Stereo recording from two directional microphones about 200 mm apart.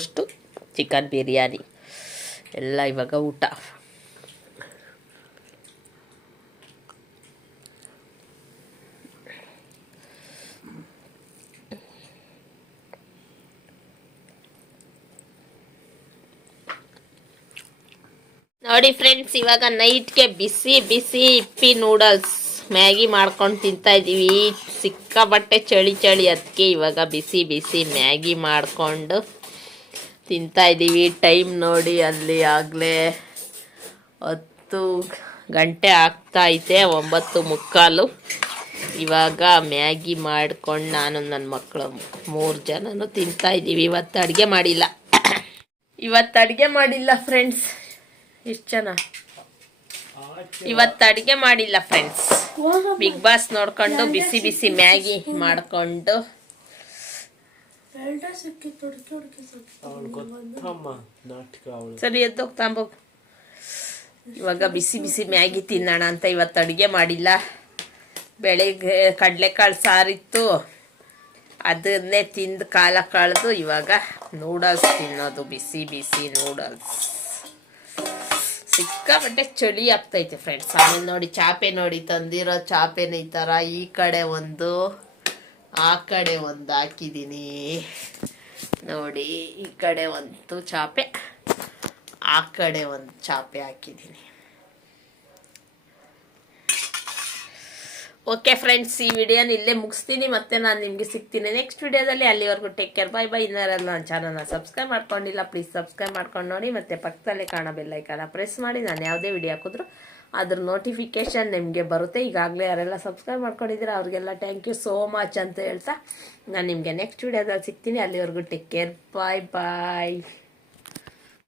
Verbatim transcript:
Roast, chicken biryani ಎಲ್ಲ ಇವಾಗ ಊಟ. ನೋಡಿ ಫ್ರೆಂಡ್ಸ್, ಇವಾಗ ನೈಟ್ಗೆ ಬಿಸಿ ಬಿಸಿ ಇಪ್ಪಿ ನೂಡಲ್ಸ್ ಮ್ಯಾಗಿ ಮಾಡ್ಕೊಂಡು ತಿಂತಾ ಇದ್ದೀವಿ. ಸಿಕ್ಕಾಬಟ್ಟೆ ಚಳಿ ಚಳಿ, ಅದಕ್ಕೆ ಇವಾಗ ಬಿಸಿ ಬಿಸಿ ಮ್ಯಾಗಿ ಮಾಡಿಕೊಂಡು ತಿಂತಾ ಇದ್ದೀವಿ. ಟೈಮ್ ನೋಡಿ, ಅಲ್ಲಿ ಆಗಲೇ ಹತ್ತು ಗಂಟೆ ಆಗ್ತಾ ಐತೆ, ಒಂಬತ್ತು ಮುಕ್ಕಾಲು. ಇವಾಗ ಮ್ಯಾಗಿ ಮಾಡ್ಕೊಂಡು ನಾನು ನನ್ನ ಮಕ್ಕಳು ಮೂರು ಜನನು ತಿಂತಾ ಇದ್ದೀವಿ. ಇವತ್ತು ಅಡುಗೆ ಮಾಡಿಲ್ಲ ಇವತ್ತು ಅಡುಗೆ ಮಾಡಿಲ್ಲ ಫ್ರೆಂಡ್ಸ್. ಇಷ್ಟು ಜನ ಇವತ್ತು ಅಡುಗೆ ಮಾಡಿಲ್ಲ ಫ್ರೆಂಡ್ಸ್. ಬಿಗ್ ಬಾಸ್ ನೋಡ್ಕೊಂಡು ಬಿಸಿ ಬಿಸಿ ಮ್ಯಾಗಿ ಮಾಡ್ಕೊಂಡು ಸರಿ ಎದ್ದೋಗ್ ತಾಂಬೋಗ್. ಇವಾಗ ಬಿಸಿ ಬಿಸಿ ಮ್ಯಾಗಿ ತಿನ್ನೋಣ ಅಂತ ಇವತ್ತು ಅಡುಗೆ ಮಾಡಿಲ್ಲ. ಬೆಳಿಗ್ಗೆ ಕಡಲೆಕಾಳು ಸಾರಿತ್ತು, ಅದನ್ನೇ ತಿಂದು ಕಾಲ ಕಳೆದು ಇವಾಗ ನೂಡಲ್ಸ್ ತಿನ್ನೋದು. ಬಿಸಿ ಬಿಸಿ ನೂಡಲ್ಸ್. ಸಿಕ್ಕಾಪಟ್ಟೆ ಚಳಿ ಆಗ್ತೈತೆ ಫ್ರೆಂಡ್ಸ್. ಆಮೇಲೆ ನೋಡಿ ಚಾಪೆ ನೋಡಿ, ತಂದಿರೋ ಚಾಪೆನ ಈ ಥರ ಈ ಕಡೆ ಒಂದು ಆ ಕಡೆ ಒಂದು ಹಾಕಿದ್ದೀನಿ ನೋಡಿ. ಈ ಕಡೆ ಒಂದು ಚಾಪೆ, ಆ ಕಡೆ ಒಂದು ಚಾಪೆ ಹಾಕಿದ್ದೀನಿ. ಓಕೆ ಫ್ರೆಂಡ್ಸ್, ಈ ವಿಡಿಯೋನ ಇಲ್ಲೇ ಮುಗಿಸ್ತೀನಿ. ಮತ್ತೆ ನಾನು ನಿಮಗೆ ಸಿಗ್ತೀನಿ ನೆಕ್ಸ್ಟ್ ವಿಡಿಯೋದಲ್ಲಿ. ಅಲ್ಲಿವರೆಗೂ ಟೇಕ್ ಕೇರ್, ಬೈ ಬೈ. ಇನ್ನರೆಲ್ಲ ನನ್ನ ಚಾನಲ್ನ ಸಬ್ಸ್ಕ್ರೈಬ್ ಮಾಡ್ಕೊಂಡಿಲ್ಲ, ಪ್ಲೀಸ್ ಸಬ್ಸ್ಕ್ರೈಬ್ ಮಾಡ್ಕೊಂಡು ನೋಡಿ. ಮತ್ತೆ ಪಕ್ಕದಲ್ಲೇ ಕಾಣೋ ಬೆಲ್ ಐಕಾನ ಪ್ರೆಸ್ ಮಾಡಿ. ನಾನು ಯಾವುದೇ ವಿಡಿಯೋ ಹಾಕಿದ್ರು ಅದ್ರ ನೋಟಿಫಿಕೇಶನ್ ನಿಮಗೆ ಬರುತ್ತೆ. ಈಗಾಗಲೇ ಯಾರೆಲ್ಲ ಸಬ್ಸ್ಕ್ರೈಬ್ ಮಾಡ್ಕೊಂಡಿದ್ದೀರಾ ಅವ್ರಿಗೆಲ್ಲ ಥ್ಯಾಂಕ್ ಯು ಸೋ ಮಚ್ ಅಂತ ಹೇಳ್ತಾ ನಾನು ನಿಮಗೆ ನೆಕ್ಸ್ಟ್ ವಿಡಿಯೋದಲ್ಲಿ ಸಿಗ್ತೀನಿ. ಅಲ್ಲಿವರೆಗೂ ಟೇಕ್ ಕೇರ್, ಬಾಯ್ ಬಾಯ್.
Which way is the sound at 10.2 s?
5° left (ahead or behind).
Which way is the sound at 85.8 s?
25° left (ahead or behind).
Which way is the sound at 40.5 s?
Centre (ahead or behind).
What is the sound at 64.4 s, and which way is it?
A woman's voice, 15° left (ahead or behind).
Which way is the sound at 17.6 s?
Centre (ahead or behind).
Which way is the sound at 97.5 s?
Centre (ahead or behind).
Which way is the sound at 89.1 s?
10° right (ahead or behind).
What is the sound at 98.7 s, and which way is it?
Speech, 15° left (ahead or behind).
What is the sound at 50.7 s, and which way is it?
A woman's voice, centre (ahead or behind).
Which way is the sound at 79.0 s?
15° left (ahead or behind).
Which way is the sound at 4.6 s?
10° right (ahead or behind).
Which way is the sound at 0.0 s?
Centre (ahead or behind).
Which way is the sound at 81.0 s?
25° left (ahead or behind).